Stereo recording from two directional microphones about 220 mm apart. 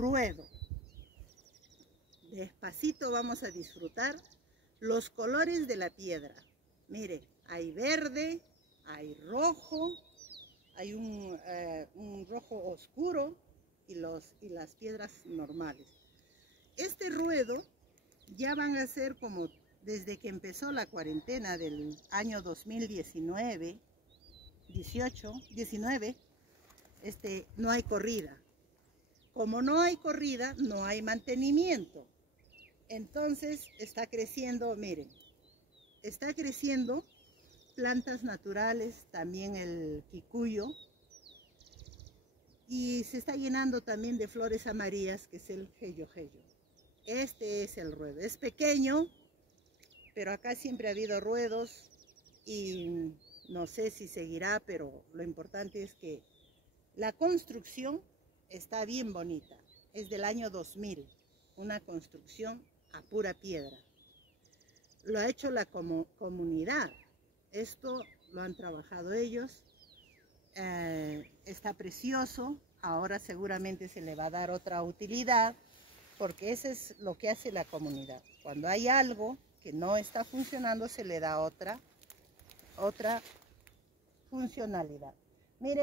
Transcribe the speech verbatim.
ruedo. Despacito vamos a disfrutar los colores de la piedra. Mire, hay verde, hay rojo, hay un, eh, un rojo oscuro y, los, y las piedras normales. Este ruedo ya van a ser como desde que empezó la cuarentena del año dos mil diecinueve, dieciocho, diecinueve, este, no hay corrida. Como no hay corrida, no hay mantenimiento. Entonces está creciendo, miren, está creciendo plantas naturales, también el quicuyo, y se está llenando también de flores amarillas, que es el heyo-heyo. Este es el ruedo, es pequeño, pero acá siempre ha habido ruedos y no sé si seguirá, pero lo importante es que la construcción está bien bonita. Es del año dos mil, una construcción a pura piedra. Lo ha hecho la comu- comunidad. Esto lo han trabajado ellos. Eh, está precioso. Ahora seguramente se le va a dar otra utilidad, porque eso es lo que hace la comunidad. Cuando hay algo que no está funcionando, se le da otra, otra funcionalidad. Miren.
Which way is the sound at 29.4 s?
55° right (ahead or behind).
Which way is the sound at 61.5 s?
45° right (ahead or behind).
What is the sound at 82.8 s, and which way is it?
Speech, 15° right (ahead or behind).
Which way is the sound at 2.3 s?
50° right (ahead or behind).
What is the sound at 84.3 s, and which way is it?
Speech, 20° right (ahead or behind).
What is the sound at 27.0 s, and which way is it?
Speech, 45° right (ahead or behind).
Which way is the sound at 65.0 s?
55° right (ahead or behind).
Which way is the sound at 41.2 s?
50° right (ahead or behind).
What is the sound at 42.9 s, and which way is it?
A woman's voice, 50° right (ahead or behind).